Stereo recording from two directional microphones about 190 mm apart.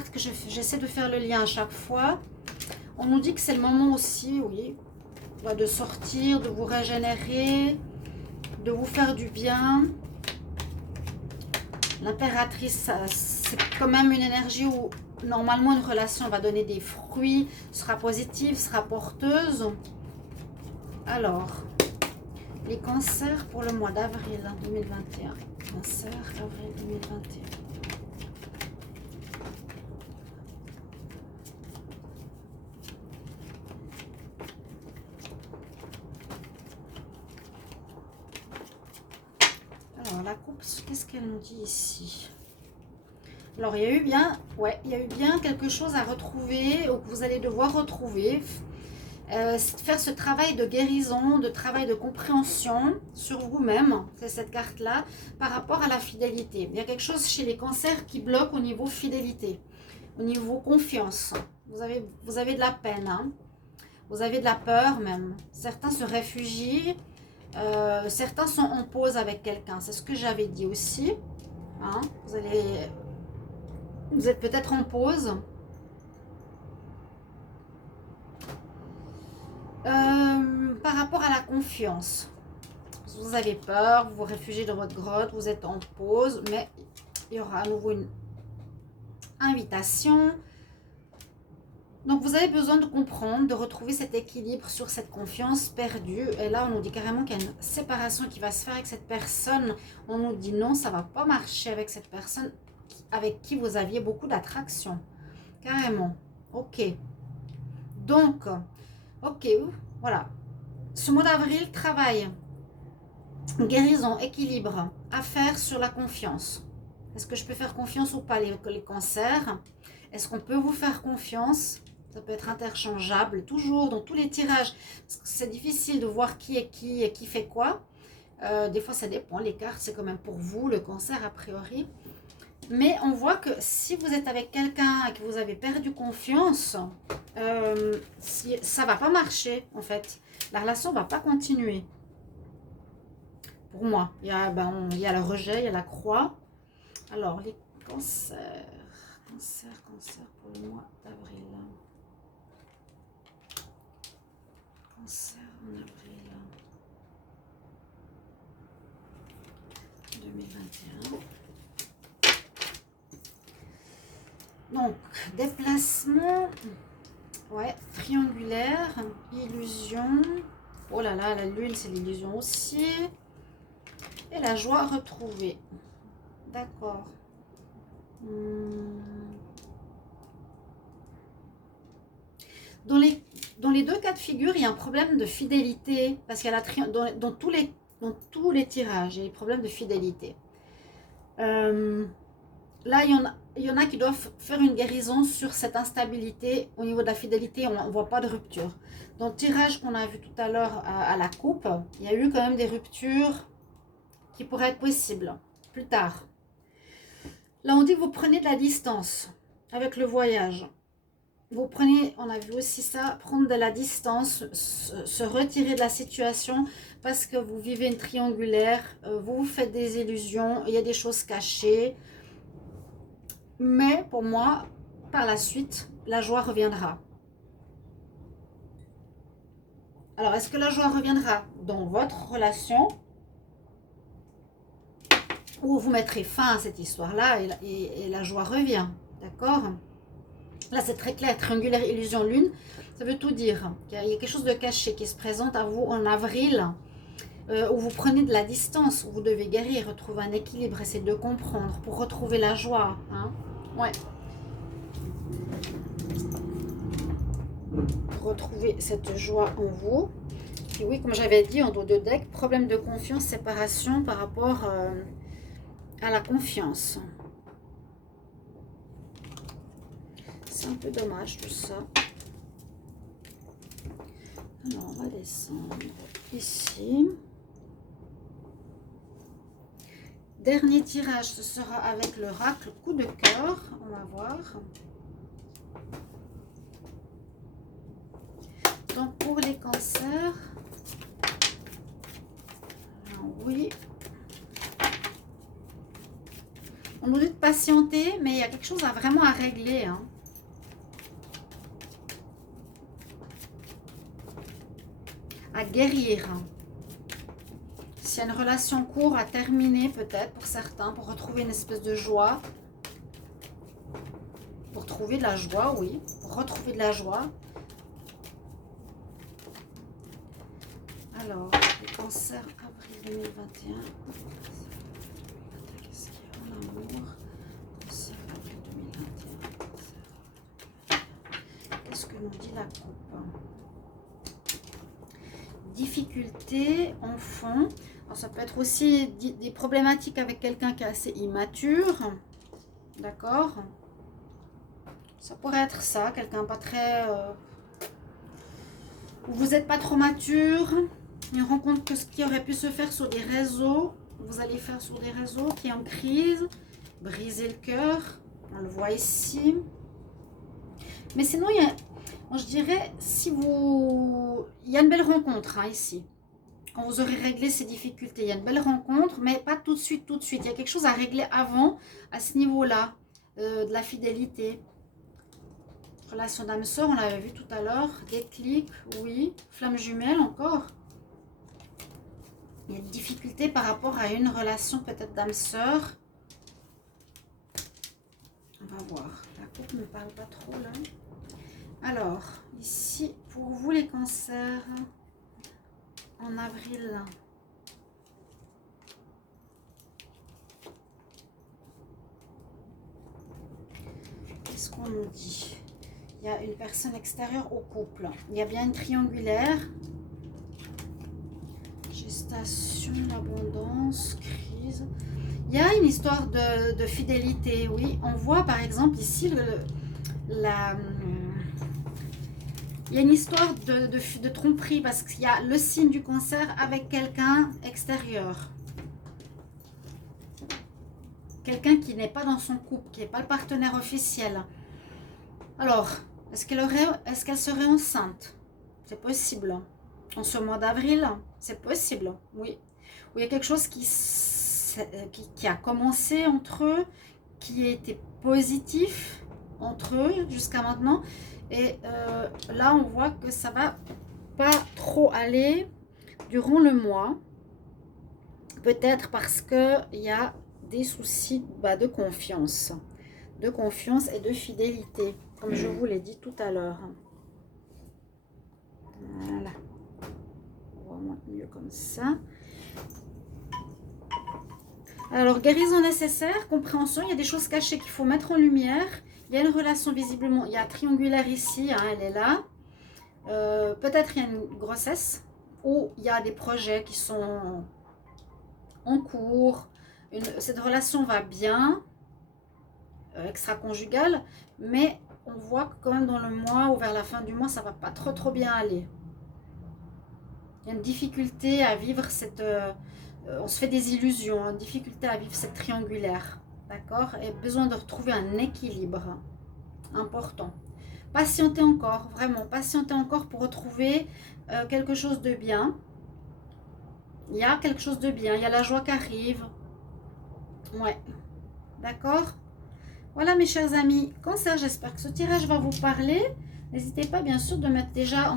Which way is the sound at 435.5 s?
55° left (ahead or behind).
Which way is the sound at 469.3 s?
10° left (ahead or behind).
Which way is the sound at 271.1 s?
50° left (ahead or behind).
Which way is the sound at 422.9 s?
55° left (ahead or behind).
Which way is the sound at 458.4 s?
45° left (ahead or behind).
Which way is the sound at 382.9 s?
55° left (ahead or behind).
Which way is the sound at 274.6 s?
35° left (ahead or behind).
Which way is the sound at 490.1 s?
55° left (ahead or behind).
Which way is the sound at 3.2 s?
50° left (ahead or behind).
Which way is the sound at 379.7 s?
50° left (ahead or behind).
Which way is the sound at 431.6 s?
55° left (ahead or behind).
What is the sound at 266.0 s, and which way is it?
Speech, 45° left (ahead or behind).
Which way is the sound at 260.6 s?
55° left (ahead or behind).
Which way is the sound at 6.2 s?
50° left (ahead or behind).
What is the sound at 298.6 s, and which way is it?
A woman's voice, 55° left (ahead or behind).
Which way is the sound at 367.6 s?
55° left (ahead or behind).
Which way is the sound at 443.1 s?
55° left (ahead or behind).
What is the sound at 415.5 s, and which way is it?
A woman's voice, 50° left (ahead or behind).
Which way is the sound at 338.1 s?
60° left (ahead or behind).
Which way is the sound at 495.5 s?
55° left (ahead or behind).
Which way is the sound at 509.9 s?
55° left (ahead or behind).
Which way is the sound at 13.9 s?
50° left (ahead or behind).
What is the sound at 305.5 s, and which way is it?
A woman's voice, 55° left (ahead or behind).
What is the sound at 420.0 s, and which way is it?
Speech, 50° left (ahead or behind).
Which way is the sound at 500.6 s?
55° left (ahead or behind).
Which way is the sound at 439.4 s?
60° left (ahead or behind).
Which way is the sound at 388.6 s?
50° left (ahead or behind).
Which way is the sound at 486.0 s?
55° left (ahead or behind).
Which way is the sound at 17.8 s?
50° left (ahead or behind).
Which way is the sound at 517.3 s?
55° left (ahead or behind).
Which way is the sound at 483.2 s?
55° left (ahead or behind).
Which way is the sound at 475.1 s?
50° left (ahead or behind).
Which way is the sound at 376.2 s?
50° left (ahead or behind).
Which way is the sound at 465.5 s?
15° left (ahead or behind).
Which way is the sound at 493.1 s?
55° left (ahead or behind).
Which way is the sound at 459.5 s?
50° left (ahead or behind).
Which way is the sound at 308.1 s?
55° left (ahead or behind).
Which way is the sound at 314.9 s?
55° left (ahead or behind).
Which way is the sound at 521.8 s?
55° left (ahead or behind).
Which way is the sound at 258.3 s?
40° left (ahead or behind).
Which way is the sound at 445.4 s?
60° left (ahead or behind).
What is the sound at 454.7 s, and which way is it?
Speech, 55° left (ahead or behind).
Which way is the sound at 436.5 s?
55° left (ahead or behind).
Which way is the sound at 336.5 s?
55° left (ahead or behind).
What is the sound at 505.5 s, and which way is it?
A woman's voice, 55° left (ahead or behind).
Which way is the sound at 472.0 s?
5° left (ahead or behind).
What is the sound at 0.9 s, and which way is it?
A woman's voice, 55° left (ahead or behind).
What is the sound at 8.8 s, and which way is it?
A woman's voice, 50° left (ahead or behind).